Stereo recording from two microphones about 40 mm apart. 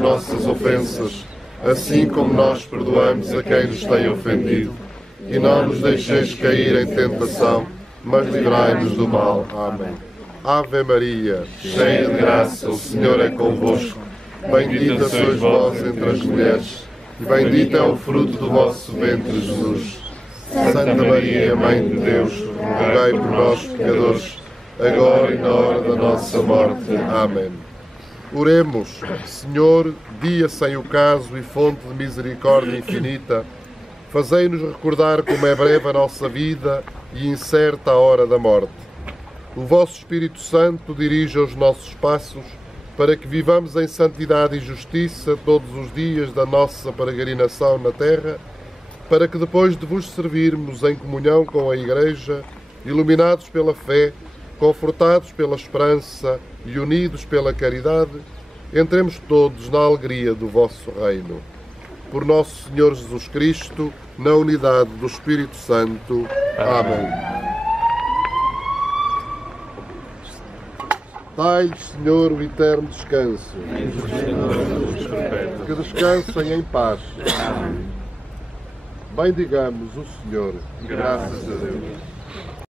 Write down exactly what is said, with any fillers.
nossas ofensas, assim como nós perdoamos a quem nos tem ofendido. E não nos deixeis cair em tentação, mas livrai-nos do mal. Amém. Ave Maria, cheia de graça, o Senhor é convosco. Bendita sois vós entre as mulheres, e bendito é o fruto do vosso ventre, Jesus. Santa Maria, Mãe de Deus, rogai por nós, pecadores, agora e na hora da nossa morte. Amém. Oremos. Senhor, dia sem o caso e fonte de misericórdia infinita, fazei-nos recordar como é breve a nossa vida e incerta a hora da morte. O vosso Espírito Santo dirige os nossos passos para que vivamos em santidade e justiça todos os dias da nossa peregrinação na terra, para que depois de vos servirmos em comunhão com a Igreja, iluminados pela fé, confortados pela esperança e unidos pela caridade, entremos todos na alegria do vosso reino. Por nosso Senhor Jesus Cristo, na unidade do Espírito Santo. Amém. Dai-lhes, Senhor, o eterno descanso. Que descansem em paz. Bendigamos o Senhor. Graças a Deus.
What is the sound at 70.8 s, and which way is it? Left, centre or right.
Speech, right.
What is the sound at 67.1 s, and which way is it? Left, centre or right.
Emergency vehicle, centre.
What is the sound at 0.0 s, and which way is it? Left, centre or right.
A man's voice, centre.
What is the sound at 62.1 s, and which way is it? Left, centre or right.
Speech, centre.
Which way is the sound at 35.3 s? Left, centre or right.
Centre.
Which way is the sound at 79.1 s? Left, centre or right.
Right.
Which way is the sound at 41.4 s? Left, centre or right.
Centre.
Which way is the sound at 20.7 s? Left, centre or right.
Centre.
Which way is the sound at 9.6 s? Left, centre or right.
Centre.